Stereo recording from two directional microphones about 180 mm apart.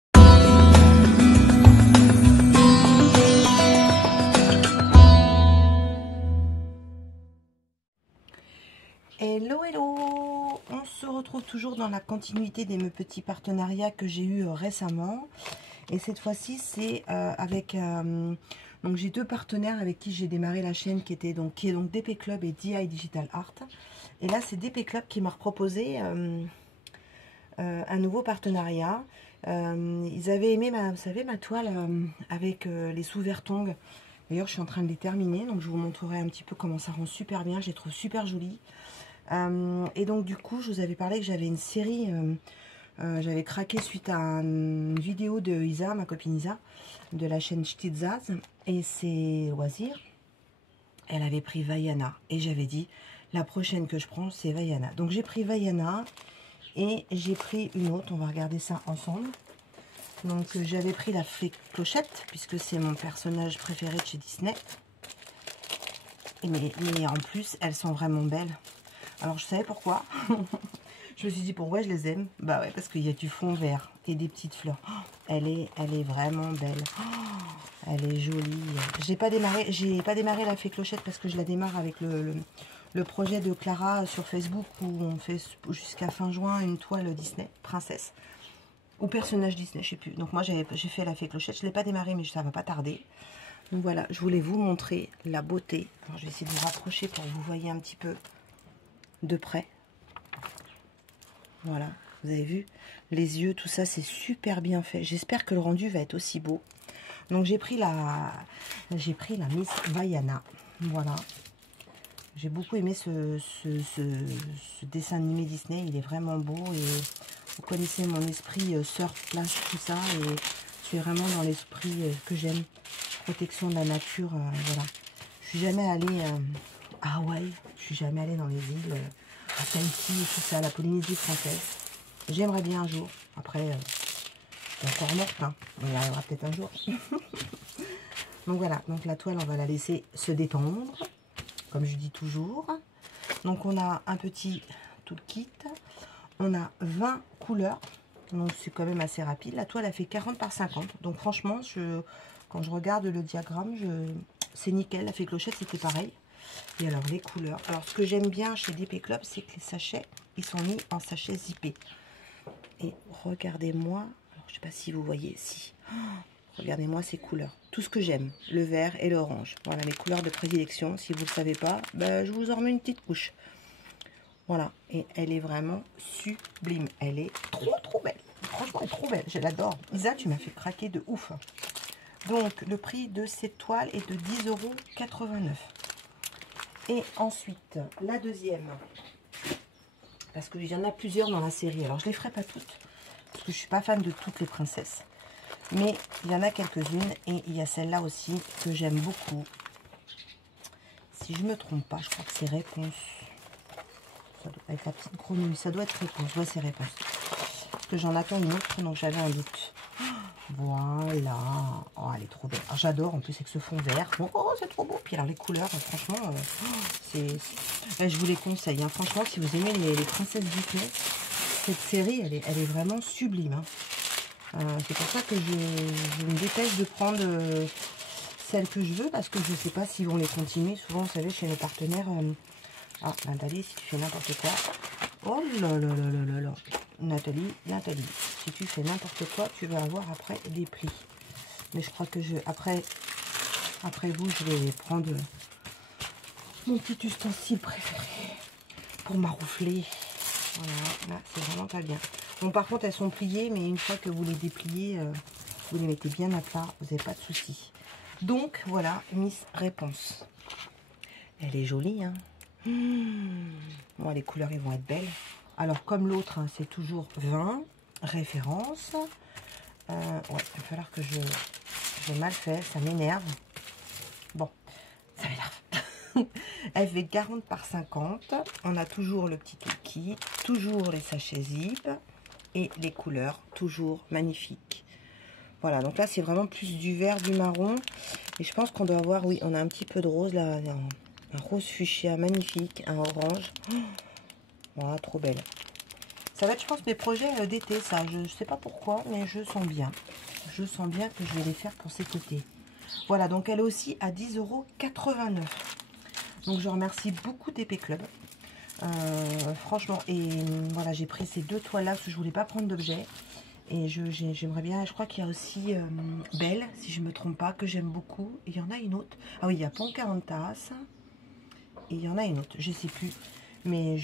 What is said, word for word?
Hello hello, on se retrouve toujours dans la continuité des mes petits partenariats que j'ai eu euh, récemment, et cette fois-ci c'est euh, avec euh, donc j'ai deux partenaires avec qui j'ai démarré la chaîne qui était donc qui est donc D P Club et D I Digital Art, et là c'est D P Club qui m'a proposé euh, euh, un nouveau partenariat. Euh, ils avaient aimé ma, vous savez, ma toile euh, avec euh, les sous-vertongues. D'ailleurs je suis en train de les terminer, donc je vous montrerai un petit peu comment ça rend super bien, je les trouve super jolies. Euh, et donc du coup je vous avais parlé que j'avais une série, euh, euh, j'avais craqué suite à une vidéo de Isa, ma copine Isa, de la chaîne Ch'tizaz et ses loisirs. Elle avait pris Vaiana et j'avais dit la prochaine que je prends c'est Vaiana. Donc j'ai pris Vaiana et j'ai pris une autre, on va regarder ça ensemble. Donc euh, j'avais pris la fée Clochette puisque c'est mon personnage préféré de chez Disney. Et mais, mais en plus elles sont vraiment belles. Alors je savais pourquoi. Je me suis dit pourquoi je les aime. Bah ouais, parce qu'il y a du fond vert et des petites fleurs. Oh, elle est, elle est vraiment belle. Oh, elle est jolie. J'ai pas démarré, j'ai pas démarré la fée Clochette parce que je la démarre avec le, le, le projet de Clara sur Facebook où on fait jusqu'à fin juin une toile Disney princesse ou personnage Disney, je sais plus. Donc moi j'ai fait la fée Clochette. Je l'ai pas démarré mais ça va pas tarder. Donc voilà, je voulais vous montrer la beauté. Alors je vais essayer de vous rapprocher pour que vous voyez un petit peu de près. Voilà, vous avez vu les yeux, tout ça c'est super bien fait. J'espère que le rendu va être aussi beau. Donc j'ai pris la j'ai pris la Miss Vaiana. Voilà, j'ai beaucoup aimé ce, ce, ce, ce dessin animé Disney, il est vraiment beau et vous connaissez mon esprit euh, surf, plage, tout ça, et je suis vraiment dans l'esprit euh, que j'aime, protection de la nature. Euh, voilà, je suis jamais allée euh, à Hawaï, je suis jamais allée dans les îles, euh, à Tahiti et tout ça, la Polynésie française. J'aimerais bien un jour. Après, euh, je suis encore morte, hein, mais il arrivera peut-être un jour. Donc voilà, donc la toile, on va la laisser se détendre, comme je dis toujours. Donc on a un petit toolkit, on a vingt couleurs, donc c'est quand même assez rapide. La toile a fait quarante par cinquante, donc franchement, je, quand je regarde le diagramme, c'est nickel. La fée Clochette, c'était pareil. Et alors les couleurs, alors ce que j'aime bien chez D P Club, c'est que les sachets, ils sont mis en sachets zippés. Et regardez-moi, alors je sais pas si vous voyez, si, oh, regardez-moi ces couleurs, tout ce que j'aime, le vert et l'orange. Voilà mes couleurs de prédilection. Si vous ne le savez pas, ben, je vous en remets une petite couche. Voilà, et elle est vraiment sublime. Elle est trop trop belle. Franchement, elle est trop belle, je l'adore. Isa, tu m'as fait craquer de ouf. Donc, le prix de cette toile est de dix euros quatre-vingt-neuf. Et ensuite, la deuxième, parce qu'il y en a plusieurs dans la série. Alors, je ne les ferai pas toutes, parce que je ne suis pas fan de toutes les princesses. Mais il y en a quelques-unes, et il y a celle-là aussi que j'aime beaucoup. Si je ne me trompe pas, je crois que c'est Réponse. Ça doit, avec la petite grenouille, ça doit être Réponse. Ouais, c'est Réponse. Parce que j'en attends une autre, donc j'avais un doute. Voilà. Oh, elle est trop belle. J'adore, en plus, avec ce fond vert. Bon, oh, c'est trop beau. Puis alors, les couleurs, franchement, euh, c'est... je vous les conseille. Hein. Franchement, si vous aimez les, les princesses Disney, cette série, elle est, elle est vraiment sublime. Hein. Euh, c'est pour ça que je, je me dépêche de prendre euh, celle que je veux, parce que je ne sais pas s'ils vont les continuer. Souvent, vous savez, chez les partenaires... Euh... Ah, Nathalie, si tu fais n'importe quoi... Oh là là là là là là. Nathalie, Nathalie, si tu fais n'importe quoi, tu vas avoir après des plis. Mais je crois que je, après, après vous, je vais prendre mon petit ustensile préféré pour m'aroufler. Voilà, là, c'est vraiment pas bien. Bon, par contre, elles sont pliées, mais une fois que vous les dépliez, euh, vous les mettez bien à plat, vous n'avez pas de soucis. Donc, voilà, Miss Réponse. Elle est jolie, hein. Mmh. Bon, les couleurs, ils vont être belles. Alors, comme l'autre, hein, c'est toujours vingt, référence. Euh, ouais, il va falloir que je... J'ai mal fait, ça m'énerve. Bon, ça m'énerve. Elle fait quarante par cinquante. On a toujours le petit toolkit, toujours les sachets zip. Et les couleurs, toujours magnifiques. Voilà, donc là, c'est vraiment plus du vert, du marron. Et je pense qu'on doit avoir, oui, on a un petit peu de rose, là. Un, un rose fuchsia magnifique, un orange. Oh, voilà, trop belle. Ça va être, je pense, mes projets d'été, ça. Je ne sais pas pourquoi, mais je sens bien. Je sens bien que je vais les faire pour ces côtés. Voilà, donc elle est aussi à dix euros quatre-vingt-neuf. Donc, je remercie beaucoup D P Club. Euh, franchement, et voilà, j'ai pris ces deux toiles-là parce que je ne voulais pas prendre d'objet. Et j'aimerais bien, je crois qu'il y a aussi euh, Belle, si je ne me trompe pas, que j'aime beaucoup. Et il y en a une autre. Ah oui, il y a Pocahontas. Et il y en a une autre, je ne sais plus. Mais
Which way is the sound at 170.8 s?
50° left (ahead or behind).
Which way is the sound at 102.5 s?
50° left (ahead or behind).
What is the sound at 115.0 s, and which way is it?
Speech, 35° left (ahead or behind).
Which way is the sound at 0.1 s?
Centre (ahead or behind).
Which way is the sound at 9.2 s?
60° left (ahead or behind).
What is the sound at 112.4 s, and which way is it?
Speech, 30° left (ahead or behind).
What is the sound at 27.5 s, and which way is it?
Speech, 45° left (ahead or behind).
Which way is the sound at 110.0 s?
20° left (ahead or behind).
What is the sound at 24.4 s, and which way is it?
Speech, 30° left (ahead or behind).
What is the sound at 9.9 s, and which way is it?
Chicken, 5° left (ahead or behind).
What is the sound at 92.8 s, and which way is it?
Speech, 45° left (ahead or behind).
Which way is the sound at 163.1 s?
50° left (ahead or behind).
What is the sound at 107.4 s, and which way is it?
Speech, 35° left (ahead or behind).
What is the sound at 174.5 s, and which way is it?
Speech, 45° left (ahead or behind).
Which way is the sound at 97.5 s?
50° left (ahead or behind).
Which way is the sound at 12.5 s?
25° left (ahead or behind).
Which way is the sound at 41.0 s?
35° left (ahead or behind).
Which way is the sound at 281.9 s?
55° left (ahead or behind).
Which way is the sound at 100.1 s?
30° left (ahead or behind).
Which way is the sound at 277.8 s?
45° left (ahead or behind).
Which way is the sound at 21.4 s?
35° left (ahead or behind).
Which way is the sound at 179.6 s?
30° left (ahead or behind).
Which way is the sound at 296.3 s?
35° left (ahead or behind).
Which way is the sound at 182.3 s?
40° left (ahead or behind).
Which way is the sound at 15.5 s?
5° left (ahead or behind).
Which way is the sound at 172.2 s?
50° left (ahead or behind).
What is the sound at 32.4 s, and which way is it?
Speech, 40° left (ahead or behind).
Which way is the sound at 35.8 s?
35° left (ahead or behind).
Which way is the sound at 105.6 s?
40° left (ahead or behind).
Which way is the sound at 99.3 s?
45° left (ahead or behind).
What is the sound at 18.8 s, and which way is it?
Speech, 25° left (ahead or behind).